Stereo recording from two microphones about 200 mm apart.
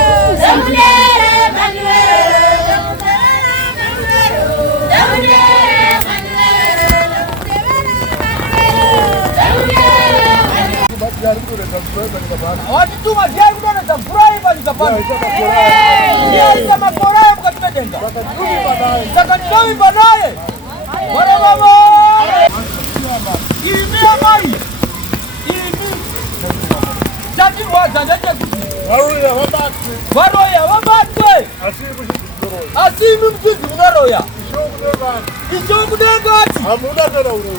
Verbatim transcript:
Watu majiari kuna tafurahi bali kapana. Yeye kama korea mkatenda. Sasa ndio banaye. Bora baba. Imia mai. Imi. Tati waza nje. Waroya wabatu. Waroya wabatu. Asimu mjiji. Asimu mjiji unaroya. Ishoku dega. Ishoku dega. Amuda tena uro.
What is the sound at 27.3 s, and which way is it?
Speech, 20° left (ahead or behind).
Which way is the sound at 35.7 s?
20° left (ahead or behind).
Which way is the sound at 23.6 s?
20° left (ahead or behind).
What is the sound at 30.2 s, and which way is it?
Speech, 25° left (ahead or behind).